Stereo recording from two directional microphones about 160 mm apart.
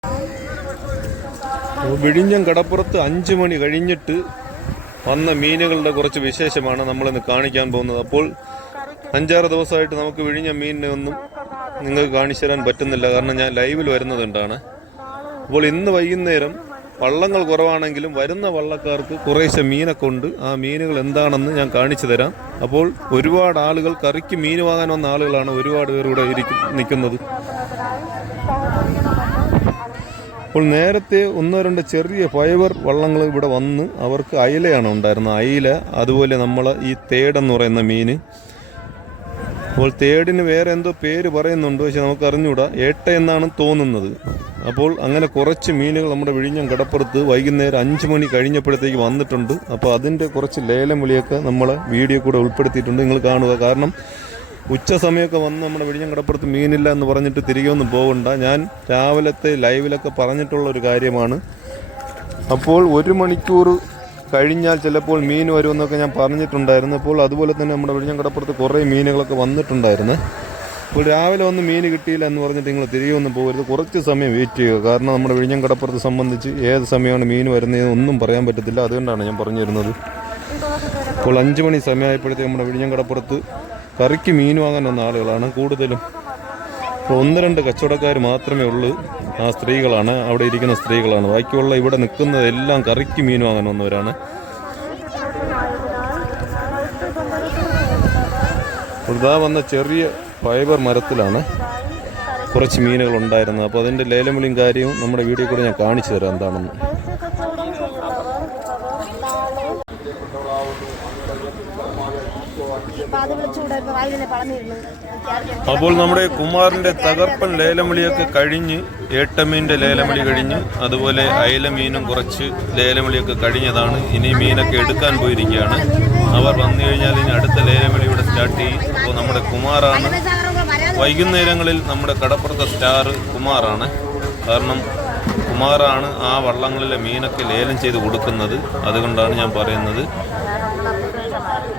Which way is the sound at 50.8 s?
45° right (ahead or behind).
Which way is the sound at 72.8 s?
75° right (ahead or behind).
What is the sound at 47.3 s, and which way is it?
Speech, 90° right.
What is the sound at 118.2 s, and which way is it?
A man's voice, 10° right (ahead or behind).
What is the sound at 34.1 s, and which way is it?
Speech, 65° right (ahead or behind).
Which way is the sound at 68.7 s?
60° right (ahead or behind).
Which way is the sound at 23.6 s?
90° right.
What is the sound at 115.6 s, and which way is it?
A man's voice, 5° right (ahead or behind).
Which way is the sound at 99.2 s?
55° right (ahead or behind).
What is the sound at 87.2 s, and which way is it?
Speech, 85° right.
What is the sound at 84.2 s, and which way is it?
Speech, 60° right (ahead or behind).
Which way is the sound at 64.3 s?
45° right (ahead or behind).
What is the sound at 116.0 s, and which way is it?
Speech, 15° right (ahead or behind).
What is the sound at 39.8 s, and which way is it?
Speech, 85° right.